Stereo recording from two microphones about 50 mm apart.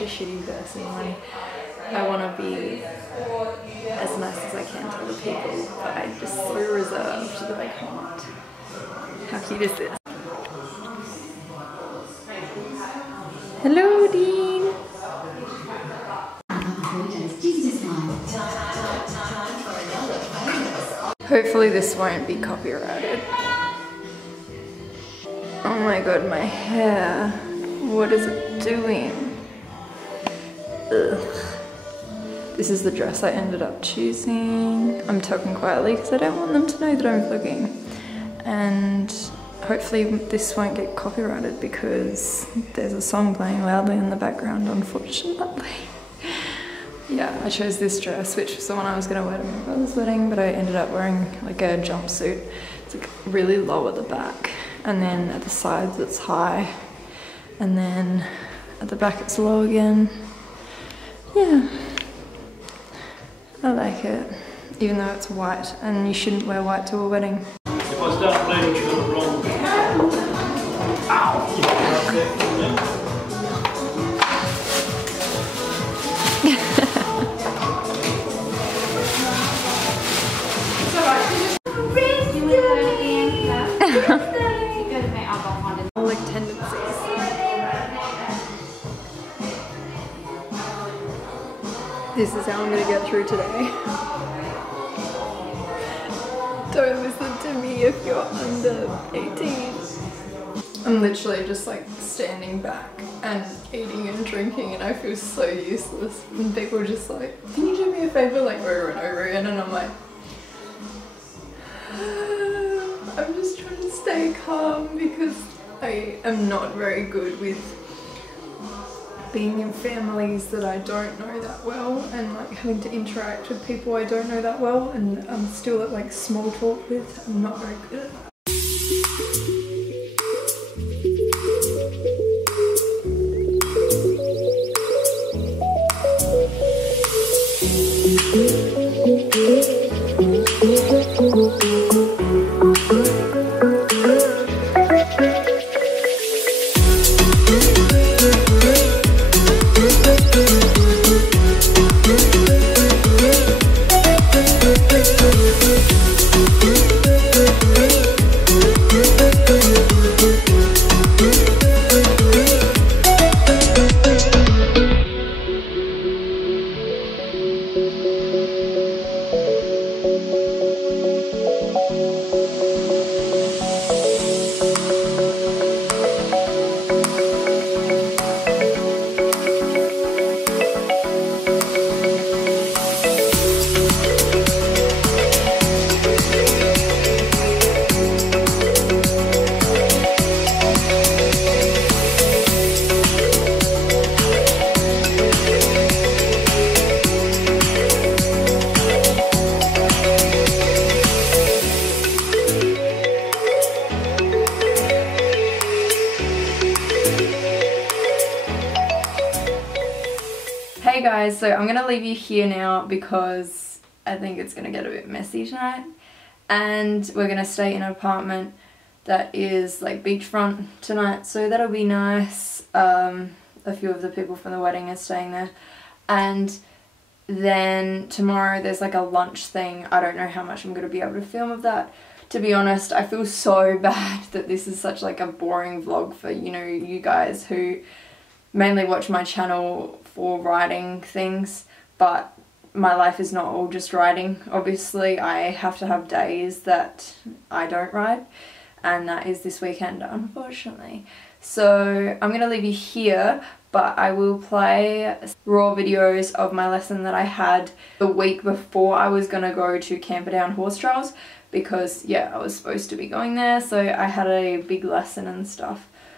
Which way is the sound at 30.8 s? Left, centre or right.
Centre.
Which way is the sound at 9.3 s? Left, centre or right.
Centre.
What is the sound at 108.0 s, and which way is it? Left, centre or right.
A woman's voice, centre.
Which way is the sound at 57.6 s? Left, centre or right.
Centre.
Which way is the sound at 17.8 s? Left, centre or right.
Centre.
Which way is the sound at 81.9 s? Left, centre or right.
Left.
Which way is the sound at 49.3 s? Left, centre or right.
Right.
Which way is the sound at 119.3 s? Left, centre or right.
Centre.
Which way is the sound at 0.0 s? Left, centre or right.
Centre.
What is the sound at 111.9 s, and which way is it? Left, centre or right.
Humming, centre.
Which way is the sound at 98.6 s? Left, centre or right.
Centre.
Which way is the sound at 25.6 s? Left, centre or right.
Right.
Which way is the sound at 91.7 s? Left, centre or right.
Centre.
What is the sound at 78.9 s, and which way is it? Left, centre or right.
Music, centre.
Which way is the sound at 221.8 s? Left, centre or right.
Centre.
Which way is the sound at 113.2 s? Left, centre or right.
Centre.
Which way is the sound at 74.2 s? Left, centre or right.
Centre.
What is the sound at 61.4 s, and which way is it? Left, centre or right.
Speech, centre.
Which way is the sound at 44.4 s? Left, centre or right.
Centre.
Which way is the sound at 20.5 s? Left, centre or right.
Centre.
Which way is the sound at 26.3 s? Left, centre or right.
Centre.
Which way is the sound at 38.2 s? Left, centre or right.
Centre.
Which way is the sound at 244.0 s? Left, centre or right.
Centre.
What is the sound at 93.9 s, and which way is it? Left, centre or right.
Music, centre.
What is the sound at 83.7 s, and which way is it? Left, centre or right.
Music, centre.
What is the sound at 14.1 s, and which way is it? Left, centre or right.
Female singing, centre.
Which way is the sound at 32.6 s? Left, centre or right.
Right.